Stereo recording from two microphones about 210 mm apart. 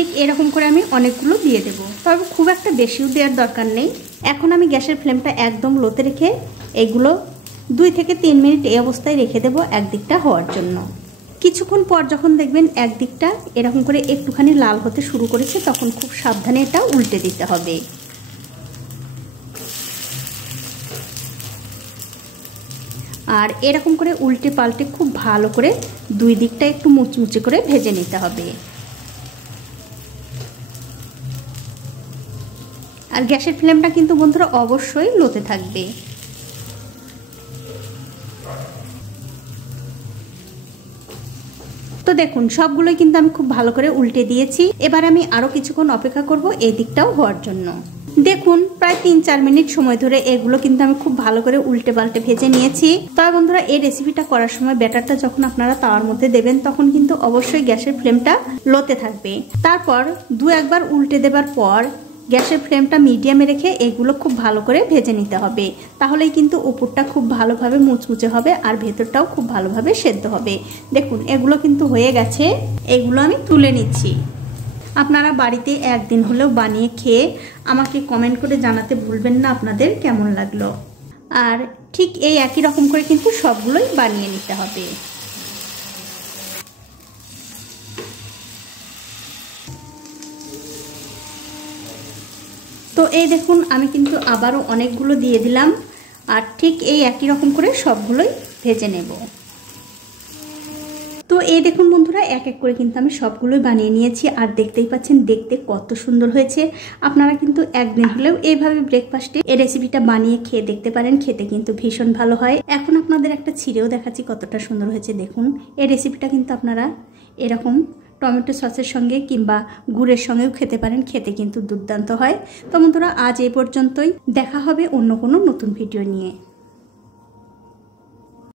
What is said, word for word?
এরকম করে আমি অনেকগুলো দিয়ে দেব, তবে খুব একটা বেশিও দেওয়ার দরকার নেই। এখন আমি গ্যাসের ফ্লেমটা একদম লোতে রেখে এইগুলো দুই থেকে তিন মিনিট এই অবস্থায় রেখে দেব একদিকটা হওয়ার জন্য। কিছুক্ষণ পর যখন দেখবেন একদিকটা এরকম করে একটুখানি লাল হতে শুরু করেছে, তখন খুব সাবধানে এটা উল্টে দিতে হবে। আর এরকম করে উল্টে পাল্টে খুব ভালো করে দুই দিকটা একটু মুচমুচে করে ভেজে নিতে হবে। আর গ্যাসের ফ্লেমটা কিন্তু বন্ধুরা অবশ্যই লোতে থাকবে। তো দেখুন সবগুলোই কিন্তু আমি খুব ভালো করে উল্টে দিয়েছি। এবার আমি আরো কিছুক্ষণ অপেক্ষা করব এই দিকটাও হওয়ার জন্য। দেখুন প্রায় তিন চার মিনিট সময় ধরে এগুলো কিন্তু আমি খুব ভালো করে উল্টে পাল্টে ভেজে নিয়েছি। তবে বন্ধুরা এই রেসিপিটা করার সময় ব্যাটারটা যখন আপনারা তাওয়ার মধ্যে দেবেন তখন কিন্তু অবশ্যই গ্যাসের ফ্লেমটা লোতে থাকবে। তারপর দু একবার উল্টে দেবার পর গ্যাসের ফ্লেমটা মিডিয়ামে রেখে এগুলো খুব ভালো করে ভেজে নিতে হবে। তাহলেই কিন্তু উপরটা খুব ভালোভাবে মুচমুচে হবে আর ভেতরটাও খুব ভালোভাবে সেদ্ধ হবে। দেখুন এগুলো কিন্তু হয়ে গেছে, এগুলো আমি তুলে নিচ্ছি। আপনারা বাড়িতে একদিন হলেও বানিয়ে খেয়ে আমাকে কমেন্ট করে জানাতে ভুলবেন না আপনাদের কেমন লাগলো। আর ঠিক এই একই রকম করে কিন্তু সবগুলোই বানিয়ে নিতে হবে। তো এই দেখুন আমি কিন্তু আবারও অনেকগুলো দিয়ে দিলাম, আর ঠিক এই একই রকম করে সবগুলোই ভেজে নেব। তো এই দেখুন বন্ধুরা এক এক করে কিন্তু আমি সবগুলোই বানিয়ে নিয়েছি, আর দেখতেই পাচ্ছেন দেখতে কত সুন্দর হয়েছে। আপনারা কিন্তু একদিন হলেও এইভাবে ব্রেকফাস্টে এই রেসিপিটা বানিয়ে খেয়ে দেখতে পারেন, খেতে কিন্তু ভীষণ ভালো হয়। এখন আপনাদের একটা ছিঁড়েও দেখাচ্ছি কতটা সুন্দর হয়েছে। দেখুন এই রেসিপিটা কিন্তু আপনারা এরকম টমেটো সসের সঙ্গে কিংবা গুড়ের সঙ্গেও খেতে পারেন, খেতে কিন্তু দুর্দান্ত হয়। তো বন্ধুরা আজ এই পর্যন্তই, দেখা হবে অন্য কোনো নতুন ভিডিও নিয়ে।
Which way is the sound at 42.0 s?
45° right (ahead or behind).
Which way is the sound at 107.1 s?
50° right (ahead or behind).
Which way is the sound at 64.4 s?
40° right (ahead or behind).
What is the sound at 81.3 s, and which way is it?
Speech, 45° right (ahead or behind).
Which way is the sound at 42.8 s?
40° right (ahead or behind).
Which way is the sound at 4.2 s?
35° right (ahead or behind).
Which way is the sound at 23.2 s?
40° right (ahead or behind).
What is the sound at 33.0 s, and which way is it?
A woman's voice, 40° right (ahead or behind).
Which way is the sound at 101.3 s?
50° right (ahead or behind).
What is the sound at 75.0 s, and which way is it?
A woman's voice, 55° right (ahead or behind).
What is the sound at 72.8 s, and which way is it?
A woman's voice, 55° right (ahead or behind).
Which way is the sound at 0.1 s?
45° right (ahead or behind).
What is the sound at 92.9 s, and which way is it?
A woman's voice, 45° right (ahead or behind).